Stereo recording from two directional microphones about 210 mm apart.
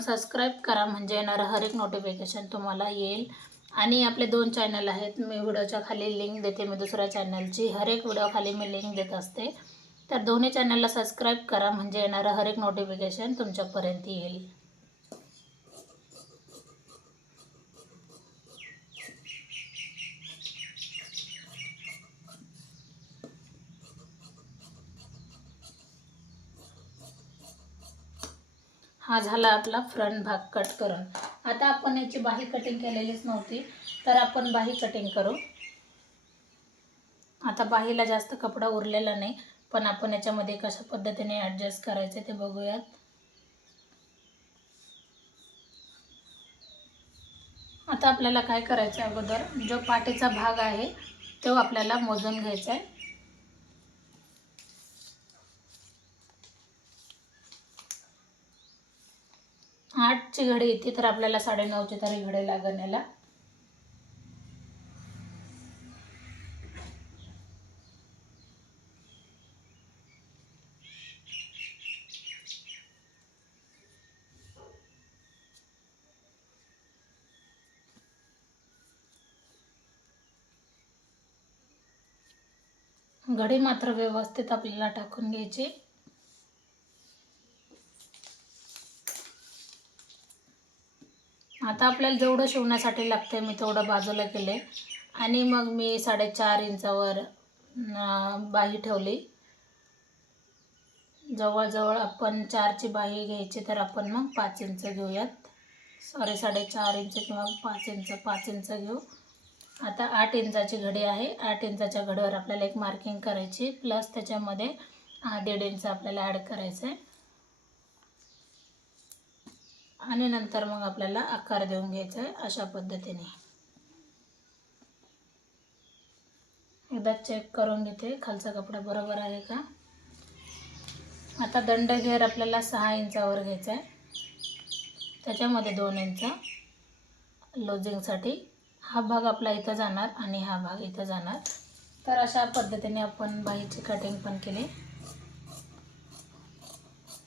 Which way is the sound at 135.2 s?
15° right (ahead or behind).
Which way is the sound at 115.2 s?
10° right (ahead or behind).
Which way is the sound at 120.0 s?
15° right (ahead or behind).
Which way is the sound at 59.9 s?
20° right (ahead or behind).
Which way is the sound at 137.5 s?
15° right (ahead or behind).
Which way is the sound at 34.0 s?
35° right (ahead or behind).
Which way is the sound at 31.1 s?
20° right (ahead or behind).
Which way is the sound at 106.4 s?
15° right (ahead or behind).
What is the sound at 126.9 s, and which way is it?
Speech, 20° right (ahead or behind).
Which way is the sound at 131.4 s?
15° right (ahead or behind).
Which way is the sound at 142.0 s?
25° right (ahead or behind).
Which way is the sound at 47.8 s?
15° right (ahead or behind).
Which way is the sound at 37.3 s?
15° right (ahead or behind).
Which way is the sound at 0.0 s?
Centre (ahead or behind).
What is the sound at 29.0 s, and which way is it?
A woman's voice, 10° right (ahead or behind).